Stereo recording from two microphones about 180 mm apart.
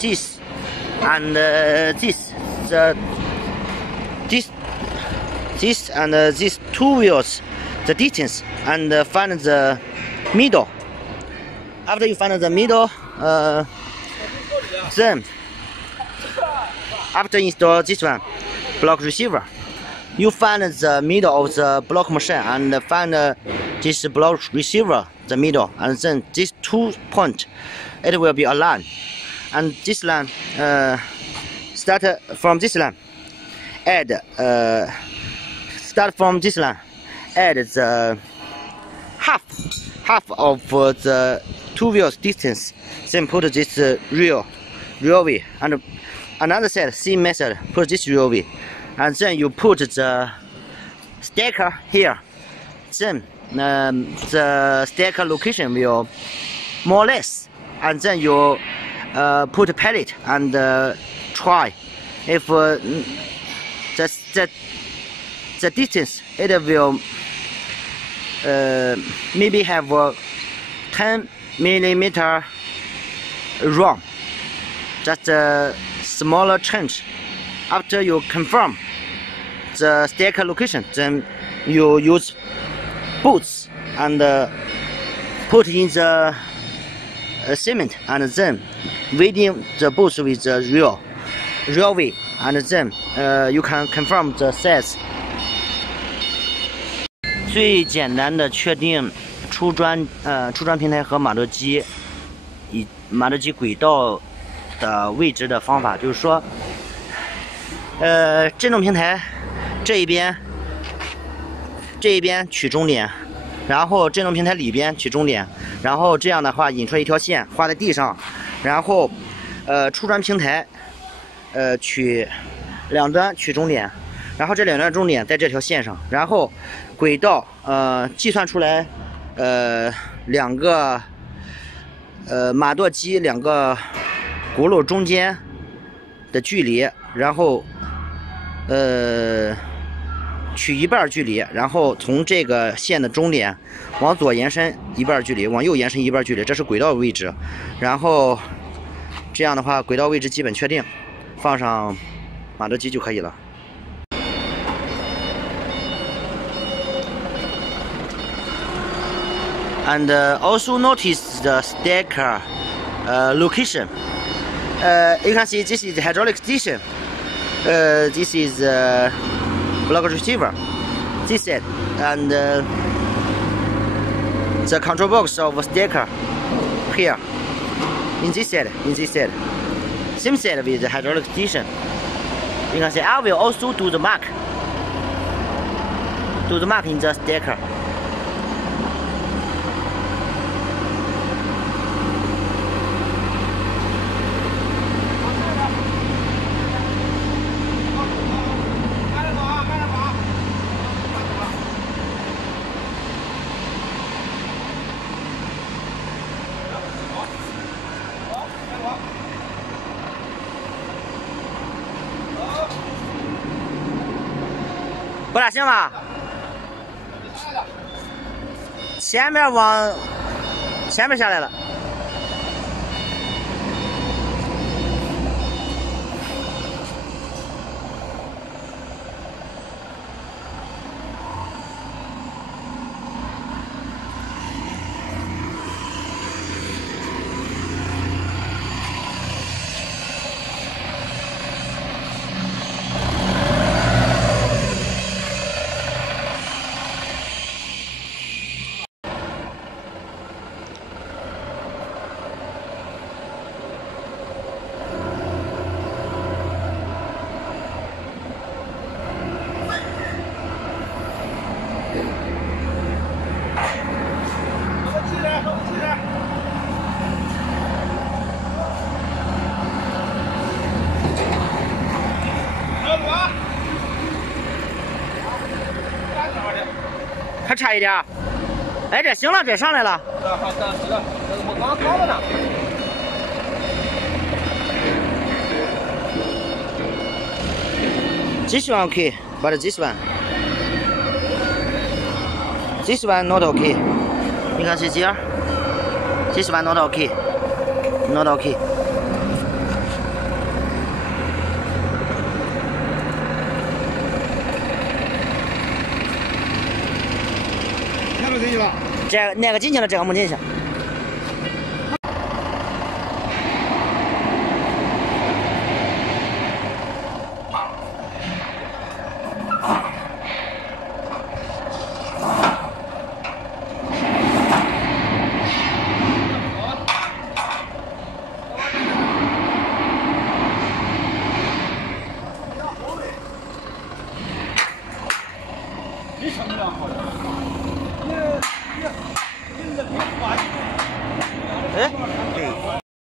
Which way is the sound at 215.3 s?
10° left (ahead or behind).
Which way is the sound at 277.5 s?
10° left (ahead or behind).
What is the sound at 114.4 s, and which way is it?
Speech, 5° left (ahead or behind).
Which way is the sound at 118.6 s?
5° left (ahead or behind).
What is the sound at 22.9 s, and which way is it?
Speech, centre (ahead or behind).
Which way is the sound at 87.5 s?
5° left (ahead or behind).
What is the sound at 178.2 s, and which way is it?
Speech, 5° left (ahead or behind).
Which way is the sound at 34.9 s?
65° left (ahead or behind).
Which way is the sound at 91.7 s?
5° left (ahead or behind).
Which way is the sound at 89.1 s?
5° left (ahead or behind).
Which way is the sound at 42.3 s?
15° left (ahead or behind).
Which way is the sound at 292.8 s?
5° left (ahead or behind).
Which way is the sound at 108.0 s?
5° left (ahead or behind).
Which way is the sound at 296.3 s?
Centre (ahead or behind).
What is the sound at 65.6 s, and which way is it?
Speech, 10° left (ahead or behind).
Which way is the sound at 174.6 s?
Centre (ahead or behind).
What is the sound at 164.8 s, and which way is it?
Speech, 15° left (ahead or behind).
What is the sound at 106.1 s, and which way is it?
Speech, 10° left (ahead or behind).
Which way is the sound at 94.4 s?
30° left (ahead or behind).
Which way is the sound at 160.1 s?
Centre (ahead or behind).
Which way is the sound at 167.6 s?
Centre (ahead or behind).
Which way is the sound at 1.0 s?
10° left (ahead or behind).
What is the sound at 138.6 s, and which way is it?
Speech, 5° left (ahead or behind).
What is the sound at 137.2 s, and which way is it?
Speech, 5° left (ahead or behind).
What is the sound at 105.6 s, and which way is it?
Speech, centre (ahead or behind).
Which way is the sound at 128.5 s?
10° right (ahead or behind).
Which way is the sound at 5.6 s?
Centre (ahead or behind).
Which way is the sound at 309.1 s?
15° left (ahead or behind).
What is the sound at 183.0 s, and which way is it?
Speech, 10° left (ahead or behind).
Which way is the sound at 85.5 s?
10° left (ahead or behind).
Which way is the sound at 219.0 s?
15° left (ahead or behind).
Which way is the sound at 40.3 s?
5° right (ahead or behind).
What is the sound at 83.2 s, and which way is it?
Speech, 10° left (ahead or behind).